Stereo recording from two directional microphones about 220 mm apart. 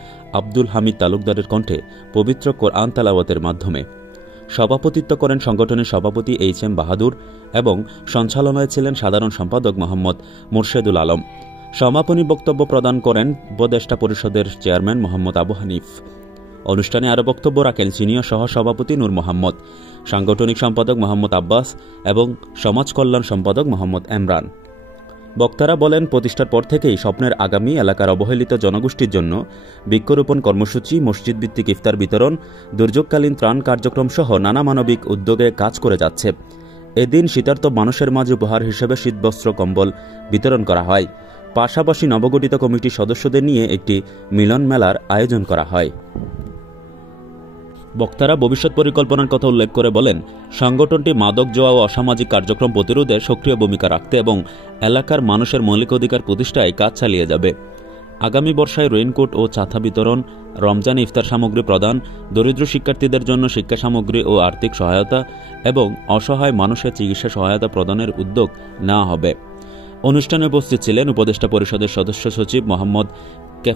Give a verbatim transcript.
আব্দুল হামিদ তালুকদারের কণ্ঠে পবিত্র কোরআন তেলাওয়াতের মাধ্যমে। সভাপতিত্ব করেন সংগঠনের সভাপতি এইচ এম বাহাদুর এবং সঞ্চালনায় ছিলেন সাধারণ সম্পাদক মোহাম্মদ মুর্শেদুল আলম। সমাপনী বক্তব্য প্রদান করেন উপদেষ্টা পরিষদের চেয়ারম্যান মোহাম্মদ আবু হানিফ। অনুষ্ঠানে আরও বক্তব্য রাখেন সিনিয়র সহ সভাপতি নূর মোহাম্মদ, সাংগঠনিক সম্পাদক মোহাম্মদ আব্বাস এবং সমাজ কল্যাণ সম্পাদক মোহাম্মদ এমরান। বক্তারা বলেন, প্রতিষ্ঠার পর থেকেই স্বপ্নের আগামী এলাকার অবহেলিত জনগোষ্ঠীর জন্য বৃক্ষরোপণ কর্মসূচি, মসজিদ ভিত্তিক ইফতার বিতরণ, দুর্যোগকালীন ত্রাণ কার্যক্রম সহ নানা মানবিক উদ্যোগে কাজ করে যাচ্ছে। এদিন শীতার্ত মানুষের মাঝে উপহার হিসেবে শীতবস্ত্র কম্বল বিতরণ করা হয়। পাশাপাশি নবগঠিত কমিটির সদস্যদের নিয়ে একটি মিলন মেলার আয়োজন করা হয়। বক্তারা ভবিষ্যৎ পরিকল্পনার কথা উল্লেখ করে বলেন, সংগঠনটি মাদক জোয়া ও অসামাজিক কার্যক্রম প্রতিরোধে সক্রিয় ভূমিকা রাখতে এবং এলাকার মানুষের মৌলিক অধিকার প্রতিষ্ঠায় কাজ চালিয়ে যাবে। আগামী বর্ষায় রেইনকোট ও ছাতা বিতরণ, রমজান ইফতার সামগ্রী প্রদান, দরিদ্র শিক্ষার্থীদের জন্য শিক্ষা সামগ্রী ও আর্থিক সহায়তা এবং অসহায় মানুষের চিকিৎসা সহায়তা প্রদানের উদ্যোগ নেওয়া হবে। অনুষ্ঠানে উপস্থিত ছিলেন উপদেষ্টা পরিষদের সদস্য সচিব মোহাম্মদ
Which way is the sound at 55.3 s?
25° right (ahead or behind).